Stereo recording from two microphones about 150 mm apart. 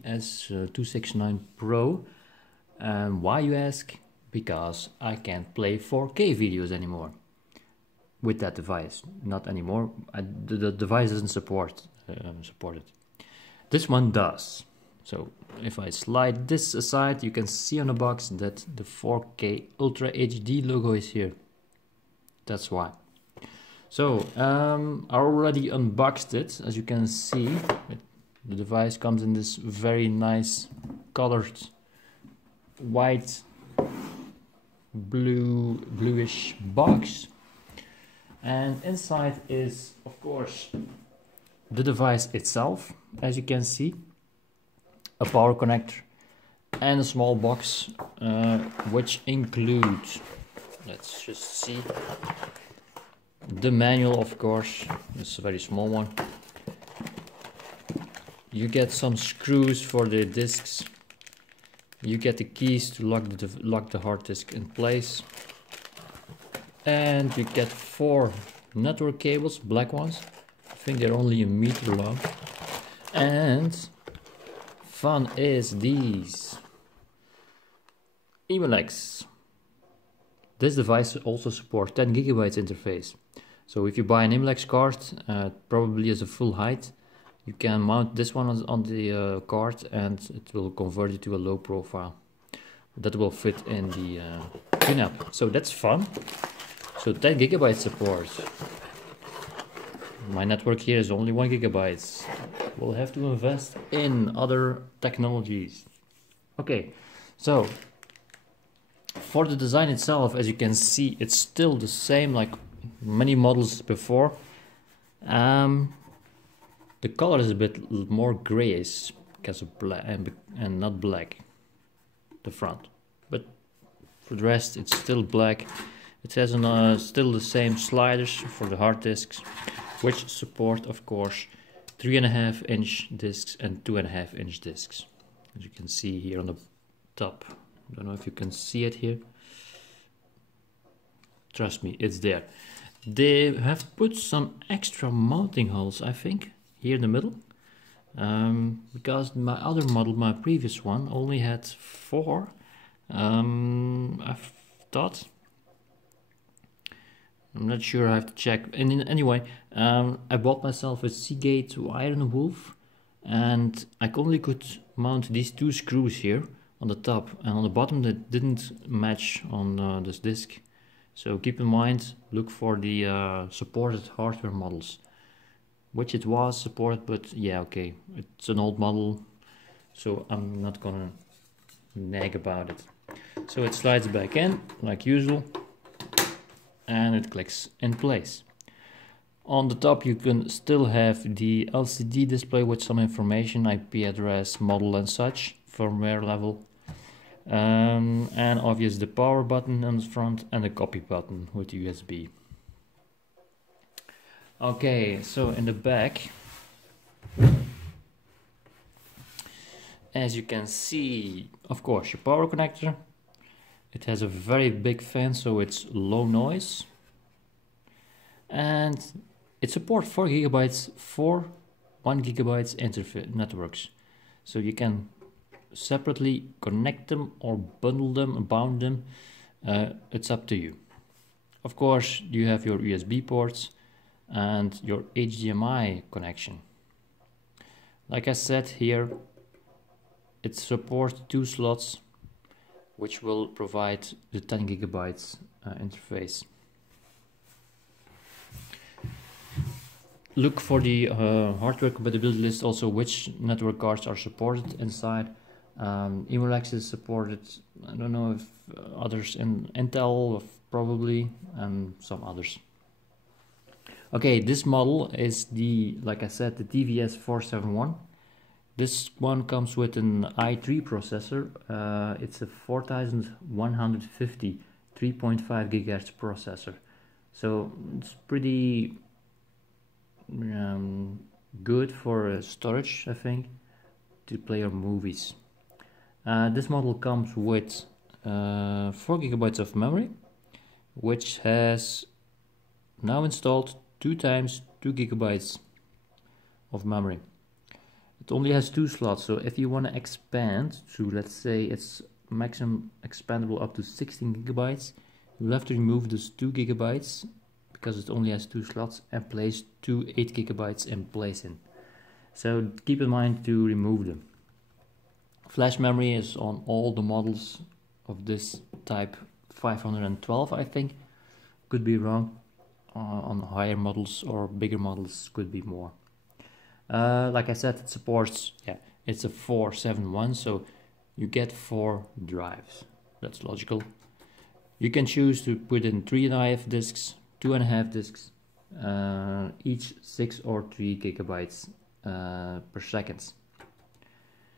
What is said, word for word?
S two sixty-nine Pro. Um, why, you ask? Because I can't play four K videos anymore with that device. Not anymore. I, the, the device doesn't support um, support it. This one does. So if I slide this aside, you can see on the box that the four K Ultra H D logo is here. That's why. So um, I already unboxed it. As you can see, it, the device comes in this very nice colored white, blue, bluish box. And inside is, of course, the device itself, as you can see, a power connector and a small box, uh, which includes, let's just see, the manual, of course. It's a very small one. You get some screws for the discs. You get the keys to lock the lock the hard disk in place. And you get four network cables, black ones. I think they're only a meter long. And fun is these Emilex. This device also supports ten gigabytes interface. So if you buy an Emilex card, uh, probably as a full height, you can mount this one on, on the uh, card and it will convert it to a low profile. That will fit in the uh, QNAP. So that's fun. So ten gigabyte support. My network here is only one gigabyte. We'll have to invest in other technologies. Okay, so for the design itself, as you can see, it's still the same like many models before. Um, the color is a bit more grayish because of black and, and not black, the front. But for the rest, it's still black. It has an, uh, still the same sliders for the hard disks, which support, of course, three and a half inch discs and two and a half inch discs, as you can see here on the top. I don't know if you can see it here. Trust me, it's there. They have put some extra mounting holes, I think, here in the middle, um, because my other model, my previous one, only had four. Um, I thought. I'm not sure, I have to check. And in, anyway, um, I bought myself a Seagate Iron Wolf, and I only could mount these two screws here on the top, and on the bottom that didn't match on uh, this disc. So keep in mind, look for the uh, supported hardware models. which it was supported, but yeah, okay, it's an old model, so I'm not gonna nag about it. So it slides back in like usual, and it clicks in place. On the top you can still have the L C D display with some information, I P address, model and such, firmware level. Um, and obviously the power button on the front and the copy button with U S B. Okay, so in the back, as you can see, of course, your power connector. It has a very big fan, so it's low noise. And it supports four gigabytes for one gigabyte interface networks. So you can separately connect them or bundle them, bound them, uh, it's up to you. Of course, you have your U S B ports and your H D M I connection. Like I said here, it supports two slots, which will provide the ten gigabytes uh, interface. Look for the uh, hardware compatibility list also, which network cards are supported inside. Um, Emolex is supported, I don't know if uh, others in Intel probably, and some others. Okay, this model is the, like I said, the T V S four seventy-one. This one comes with an i three processor. Uh, it's a four thousand one hundred fifty three point five gigahertz processor. So it's pretty um, good for uh, storage, I think, to play your movies. Uh, this model comes with uh, four gigabytes of memory, which has now installed two times two gigabytes of memory. It only has two slots, so if you want to expand to, let's say it's maximum expandable up to sixteen gigabytes, you'll have to remove those two gigabytes because it only has two slots and place two eight gigabytes in place in. So keep in mind to remove them. Flash memory is on all the models of this type five hundred twelve, I think. Could be wrong. Uh, on higher models or bigger models could be more. Uh, like I said, it supports, yeah, it's a four seventy-one, so you get four drives. That's logical. You can choose to put in three and a half discs, two and a half discs, uh, each six or three gigabytes uh, per second.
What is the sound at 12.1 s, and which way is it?
Speech, 40° left (ahead or behind).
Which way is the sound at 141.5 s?
50° left (ahead or behind).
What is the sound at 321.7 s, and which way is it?
Speech, 20° left (ahead or behind).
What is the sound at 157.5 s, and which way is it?
Speech, 55° left (ahead or behind).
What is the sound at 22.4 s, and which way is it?
Speech, 30° left (ahead or behind).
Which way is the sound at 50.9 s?
45° left (ahead or behind).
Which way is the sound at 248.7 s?
70° left (ahead or behind).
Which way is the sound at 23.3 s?
30° left (ahead or behind).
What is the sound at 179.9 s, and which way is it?
Speech, 60° left (ahead or behind).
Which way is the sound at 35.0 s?
30° left (ahead or behind).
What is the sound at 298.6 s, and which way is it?
Speech, 20° left (ahead or behind).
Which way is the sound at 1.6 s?
20° left (ahead or behind).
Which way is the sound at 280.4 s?
15° left (ahead or behind).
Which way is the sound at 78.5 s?
30° left (ahead or behind).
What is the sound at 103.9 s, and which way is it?
Speech, 30° left (ahead or behind).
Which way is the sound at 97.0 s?
40° left (ahead or behind).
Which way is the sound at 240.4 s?
35° left (ahead or behind).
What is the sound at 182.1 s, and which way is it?
Speech, 60° left (ahead or behind).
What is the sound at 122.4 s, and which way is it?
Speech, 50° left (ahead or behind).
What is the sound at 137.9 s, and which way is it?
Speech, 40° left (ahead or behind).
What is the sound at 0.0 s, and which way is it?
Speech, 60° left (ahead or behind).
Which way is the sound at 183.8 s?
70° left (ahead or behind).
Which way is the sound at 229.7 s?
40° left (ahead or behind).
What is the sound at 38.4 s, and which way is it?
Speech, 70° left (ahead or behind).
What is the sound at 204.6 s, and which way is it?
Speech, 90° left.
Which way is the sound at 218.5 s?
45° left (ahead or behind).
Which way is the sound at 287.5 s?
35° left (ahead or behind).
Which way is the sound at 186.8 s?
50° left (ahead or behind).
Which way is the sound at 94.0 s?
40° left (ahead or behind).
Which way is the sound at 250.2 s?
60° left (ahead or behind).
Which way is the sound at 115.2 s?
80° left.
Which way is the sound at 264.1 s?
30° left (ahead or behind).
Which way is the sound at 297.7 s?
30° left (ahead or behind).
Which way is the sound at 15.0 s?
35° left (ahead or behind).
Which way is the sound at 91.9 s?
30° left (ahead or behind).